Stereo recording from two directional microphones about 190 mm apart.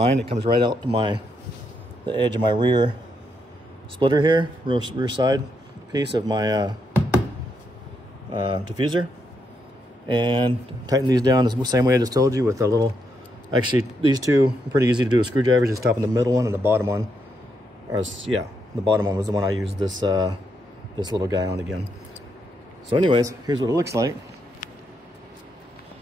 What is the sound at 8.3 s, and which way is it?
Speech, 25° right (ahead or behind).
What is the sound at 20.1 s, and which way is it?
Speech, 20° right (ahead or behind).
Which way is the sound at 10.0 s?
25° right (ahead or behind).